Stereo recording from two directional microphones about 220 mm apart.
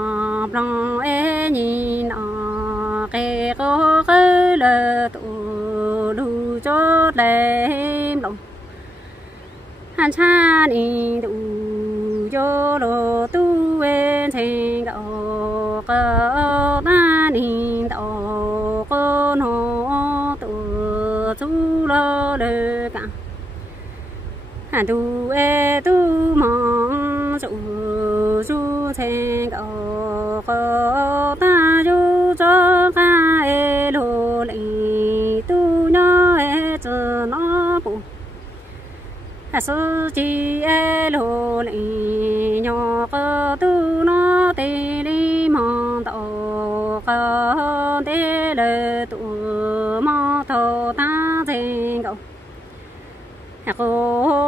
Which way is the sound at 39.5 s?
10° right (ahead or behind).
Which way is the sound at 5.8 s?
5° right (ahead or behind).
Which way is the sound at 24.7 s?
10° right (ahead or behind).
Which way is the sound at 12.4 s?
10° right (ahead or behind).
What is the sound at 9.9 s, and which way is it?
Speech, 5° right (ahead or behind).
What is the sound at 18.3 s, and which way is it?
Mantra, 10° right (ahead or behind).